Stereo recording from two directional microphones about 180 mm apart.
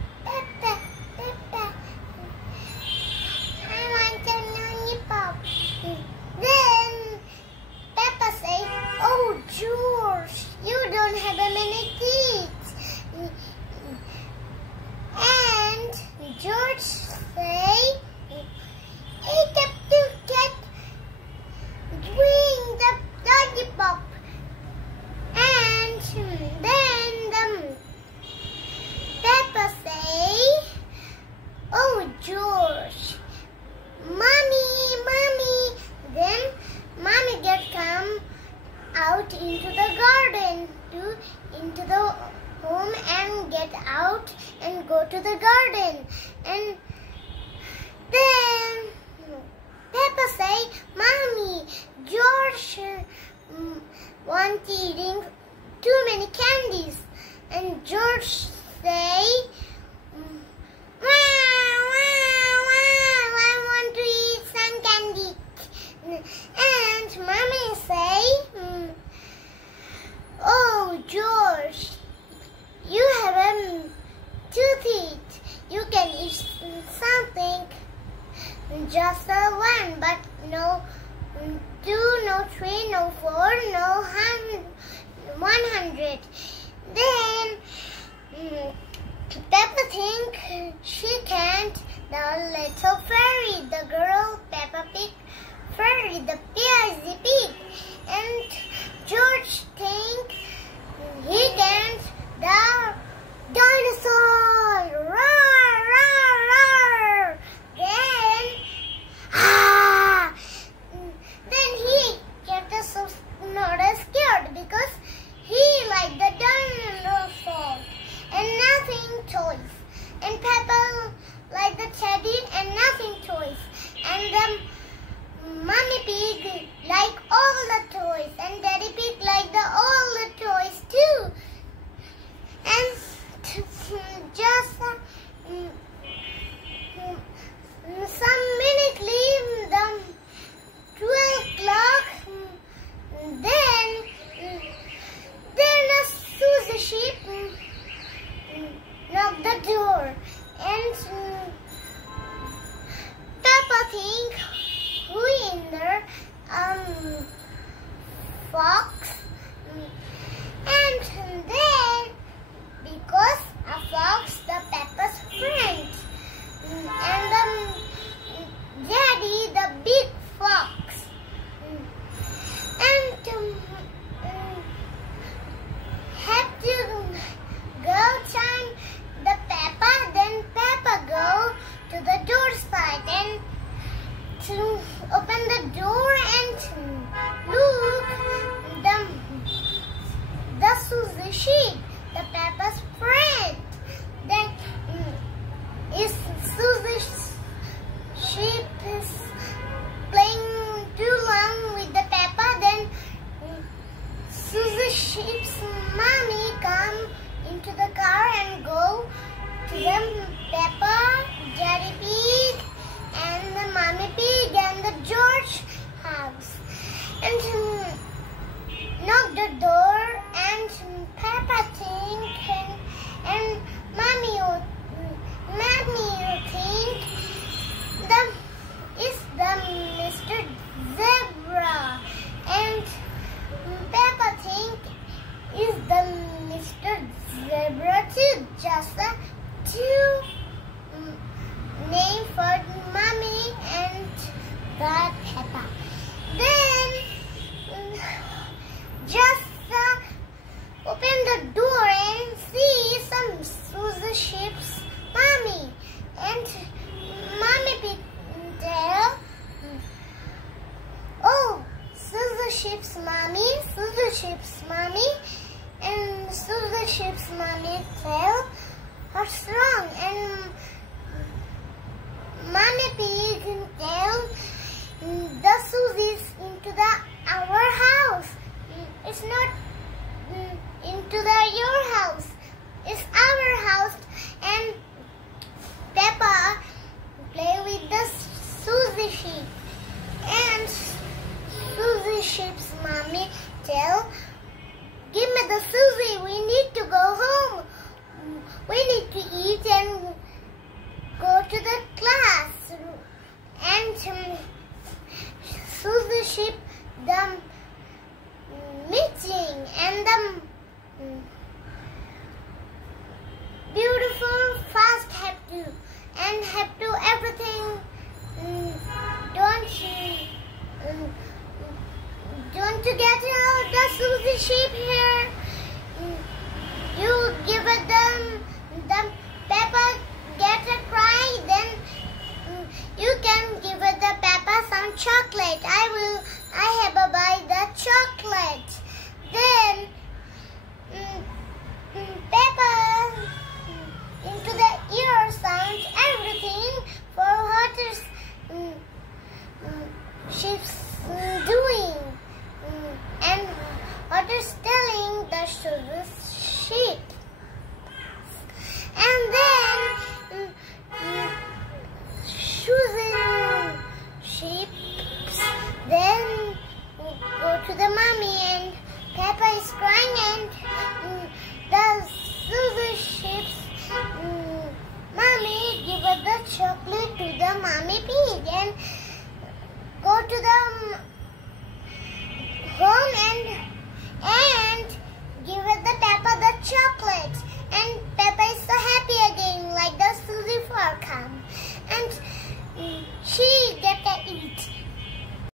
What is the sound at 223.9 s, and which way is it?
Child singing, 10° right (ahead or behind).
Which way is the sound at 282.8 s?
5° right (ahead or behind).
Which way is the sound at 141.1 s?
5° right (ahead or behind).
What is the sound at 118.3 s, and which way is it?
Babbling, 5° right (ahead or behind).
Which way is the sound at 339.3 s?
10° right (ahead or behind).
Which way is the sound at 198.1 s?
10° right (ahead or behind).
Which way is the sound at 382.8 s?
15° right (ahead or behind).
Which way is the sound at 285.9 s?
10° right (ahead or behind).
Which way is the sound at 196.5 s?
10° right (ahead or behind).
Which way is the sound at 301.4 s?
10° right (ahead or behind).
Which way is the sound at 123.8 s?
10° right (ahead or behind).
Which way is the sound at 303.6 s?
10° right (ahead or behind).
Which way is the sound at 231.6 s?
10° right (ahead or behind).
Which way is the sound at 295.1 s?
10° right (ahead or behind).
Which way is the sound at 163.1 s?
5° right (ahead or behind).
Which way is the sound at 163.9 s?
10° right (ahead or behind).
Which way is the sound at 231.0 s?
10° right (ahead or behind).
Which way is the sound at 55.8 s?
10° right (ahead or behind).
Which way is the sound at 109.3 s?
Centre (ahead or behind).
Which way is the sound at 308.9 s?
10° right (ahead or behind).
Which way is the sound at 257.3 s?
10° right (ahead or behind).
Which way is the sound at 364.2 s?
10° right (ahead or behind).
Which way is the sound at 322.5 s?
10° right (ahead or behind).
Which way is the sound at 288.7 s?
10° right (ahead or behind).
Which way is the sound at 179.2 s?
10° right (ahead or behind).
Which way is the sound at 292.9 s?
10° right (ahead or behind).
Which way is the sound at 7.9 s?
15° right (ahead or behind).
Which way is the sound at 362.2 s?
10° right (ahead or behind).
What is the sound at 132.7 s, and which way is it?
Babbling, centre (ahead or behind).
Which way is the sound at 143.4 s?
10° right (ahead or behind).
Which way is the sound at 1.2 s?
15° right (ahead or behind).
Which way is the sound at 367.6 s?
10° right (ahead or behind).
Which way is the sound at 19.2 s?
15° right (ahead or behind).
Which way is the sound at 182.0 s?
10° right (ahead or behind).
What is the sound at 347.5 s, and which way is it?
Child singing, 10° right (ahead or behind).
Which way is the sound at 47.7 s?
10° right (ahead or behind).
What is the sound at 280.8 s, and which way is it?
Child singing, 10° right (ahead or behind).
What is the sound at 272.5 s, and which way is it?
Child singing, 15° right (ahead or behind).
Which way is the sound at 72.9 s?
10° right (ahead or behind).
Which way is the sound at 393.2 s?
10° right (ahead or behind).